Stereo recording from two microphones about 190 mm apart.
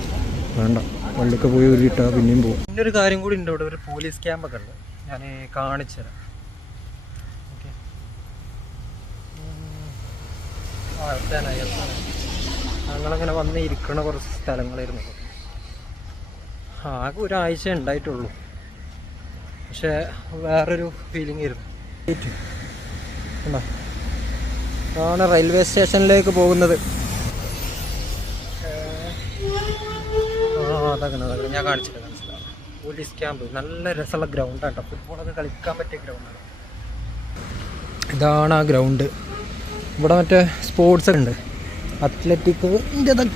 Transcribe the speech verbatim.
വേണ്ട, വള്ളിയൊക്കെ പോയി ഉരുട്ടാ പിന്നെയും പോകും. പിന്നെ ഒരു കാര്യം കൂടി ഉണ്ട്, ഇവിടെ ഒരു പോലീസ് ക്യാമ്പൊക്കെ ഉണ്ട്, ഞാൻ കാണിച്ചു തരാം. ഓക്കെ, ആ എത്താനായി എത്താനായി ഞങ്ങളങ്ങനെ വന്ന് ഇരിക്കണ കുറച്ച് സ്ഥലങ്ങളായിരുന്നു. ആകെ ഒരാഴ്ച ഉണ്ടായിട്ടുള്ളൂ, പക്ഷേ വേറൊരു ഫീലിംഗ് ആയിരുന്നു. ആണ് റെയിൽവേ സ്റ്റേഷനിലേക്ക് പോകുന്നത്. ആ അതങ്ങനെ അതങ്ങനെ ഞാൻ കാണിച്ചിട്ട് മനസ്സിലാവും. പോലീസ് ക്യാമ്പ് നല്ല രസമുള്ള ഗ്രൗണ്ടാണ് കേട്ടോ, ഫുട്ബോളൊക്കെ കളിക്കാൻ പറ്റിയ ഗ്രൗണ്ടാണ്. ഇതാണ് ആ ഗ്രൗണ്ട്. ഇവിടെ മറ്റേ സ്പോർട്സ് ഉണ്ട്, അത്ലറ്റിക്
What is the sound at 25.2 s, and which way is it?
Speech, 20° right (ahead or behind).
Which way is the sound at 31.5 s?
5° left (ahead or behind).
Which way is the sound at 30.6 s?
10° left (ahead or behind).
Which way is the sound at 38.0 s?
5° right (ahead or behind).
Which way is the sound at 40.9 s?
15° left (ahead or behind).